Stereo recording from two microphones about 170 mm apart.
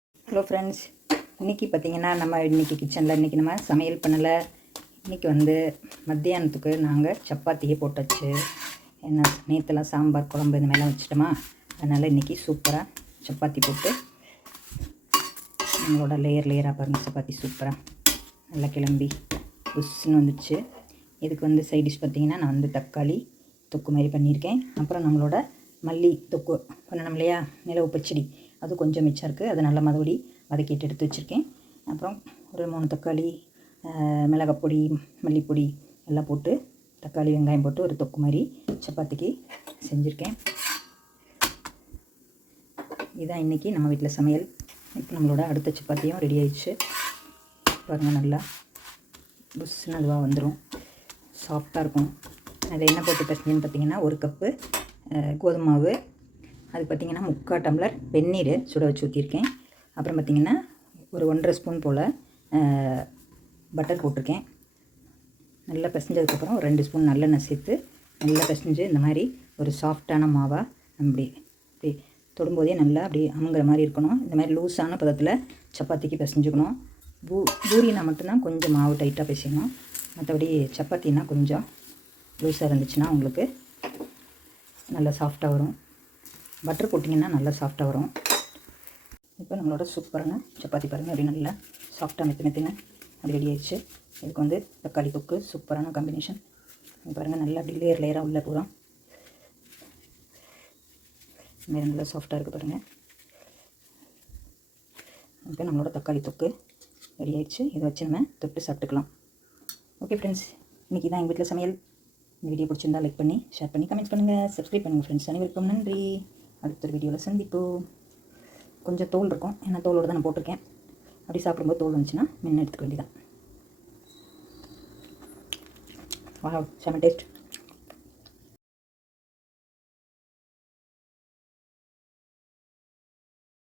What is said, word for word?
Hello friends, இன்றைக்கி பார்த்திங்கன்னா நம்ம இன்றைக்கி கிச்சனில் இன்றைக்கி நம்ம சமையல் பண்ணலை. இன்றைக்கி வந்து மத்தியானத்துக்கு நாங்கள் சப்பாத்தியே போட்டாச்சு. என்ன நேற்றுலாம் சாம்பார் குழம்பு இந்த மாதிரிலாம் வச்சுட்டோமா, அதனால் இன்றைக்கி சூப்பராக சப்பாத்தி போட்டு நம்மளோட லேயர் லேயராக பாருங்கள், சப்பாத்தி சூப்பராக நல்லா கிளம்பி புஷ்ன்னு வந்துச்சு. இதுக்கு வந்து சைட் டிஷ் பார்த்திங்கன்னா நான் வந்து தக்காளி தொக்கு மாதிரி பண்ணியிருக்கேன். அப்புறம் நம்மளோட மல்லி தொக்கு பண்ணணும் இல்லையா, நிலவு பச்சடி, அது கொஞ்சம் மிச்சம் இருக்குது. அதை நல்லா மறுபடி வதக்கிட்டு எடுத்து வச்சுருக்கேன். அப்புறம் ஒரு மூணு தக்காளி, மிளகாப்பொடி, மல்லிப்பொடி எல்லாம் போட்டு தக்காளி வெங்காயம் போட்டு ஒரு தொக்கு மாதிரி சப்பாத்திக்கு செஞ்சுருக்கேன். இதுதான் இன்றைக்கி நம்ம வீட்டில் சமையல். இப்போ நம்மளோட அடுத்த சப்பாத்தியும் ரெடி ஆயிடுச்சு பாருங்கள். நல்லா புஷ்ன்னு அதுவாக வந்துடும், சாஃப்டாக இருக்கும். அதை என்ன போட்டு பிசைஞ்சுன்னு பார்த்திங்கன்னா, ஒரு கப்பு கோதுமை மாவு, அது பார்த்திங்கன்னா முக்கால் டம்ளர் வெந்நீர் சுட வச்சு ஊற்றிருக்கேன். அப்புறம் பார்த்திங்கன்னா ஒரு ஒன்றரை ஸ்பூன் போல் பட்டர் போட்டிருக்கேன். நல்லா பிசைஞ்சதுக்கப்புறம் ஒரு ரெண்டு ஸ்பூன் நல்லெண்ணெய் சேர்த்து நல்லா பிசைஞ்சு இந்த மாதிரி ஒரு சாஃப்டான மாவாக அப்படி அப்படி தொடும்போதே நல்லா அப்படி அமுங்கிற மாதிரி இருக்கணும். இந்த மாதிரி லூஸான பதத்தில் சப்பாத்திக்கு பிசைஞ்சுக்கணும். பூ பூரினா மட்டும்தான் கொஞ்சம் மாவு டைட்டாக பிசையணும். மற்றபடி சப்பாத்தினா கொஞ்சம் லூஸாக இருந்துச்சுன்னா உங்களுக்கு நல்லா சாஃப்டாக வரும். பட்டர் போட்டிங்கன்னா நல்லா சாஃப்டாக வரும். இப்போ நம்மளோட சூப்பரான சப்பாத்தி பாருங்கள், அப்படி நல்லா சாஃப்டாக மெத்து மெத்துன்னு அது ரெடி ஆயிடுச்சு. இதுக்கு வந்து தக்காளி தொக்கு சூப்பரான காம்பினேஷன் பாருங்கள். நல்லா அப்படி லேயர் லேயராக உள்ள போகிறோம். இதுமாதிரி நல்லா சாஃப்டாக இருக்குது பாருங்கள். இப்போ நம்மளோட தக்காளி தொக்கு ரெடி ஆயிடுச்சு. இதை வச்சு நம்ம தொட்டு சாப்பிட்டுக்கலாம். ஓகே ஃப்ரெண்ட்ஸ், இன்றைக்கி தான் எங்கள் வீட்டில் சமையல். இந்த வீடியோ பிடிச்சிருந்தால் லைக் பண்ணி ஷேர் பண்ணி கமெண்ட்ஸ் பண்ணுங்கள், சப்ஸ்கிரைப் பண்ணுங்கள் ஃப்ரெண்ட்ஸ். அனைவருக்கும் நன்றி. அடுத்த ஒரு வீடியோவில் சந்திப்போம். கொஞ்சம் தோல் இருக்கும், ஏன்னா தோலோடு தான் நான் போட்டிருக்கேன். அப்படி சாப்பிடும்போது தோல் வந்துச்சுன்னா முன்ன எடுத்துக்க வேண்டியதான். வாவ், செம டேஸ்ட்.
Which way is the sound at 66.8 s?
5° right (ahead or behind).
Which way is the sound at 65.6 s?
10° right (ahead or behind).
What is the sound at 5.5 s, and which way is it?
Speech, 10° right (ahead or behind).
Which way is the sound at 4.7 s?
10° right (ahead or behind).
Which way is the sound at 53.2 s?
5° right (ahead or behind).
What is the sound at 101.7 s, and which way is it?
Speech, 10° right (ahead or behind).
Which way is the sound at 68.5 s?
5° left (ahead or behind).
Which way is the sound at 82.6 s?
5° right (ahead or behind).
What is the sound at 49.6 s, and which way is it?
Speech, 10° right (ahead or behind).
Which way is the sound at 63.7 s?
15° right (ahead or behind).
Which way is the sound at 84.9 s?
10° right (ahead or behind).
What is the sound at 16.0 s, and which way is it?
Speech, 10° right (ahead or behind).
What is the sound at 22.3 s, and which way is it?
Speech, 5° right (ahead or behind).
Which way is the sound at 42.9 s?
10° right (ahead or behind).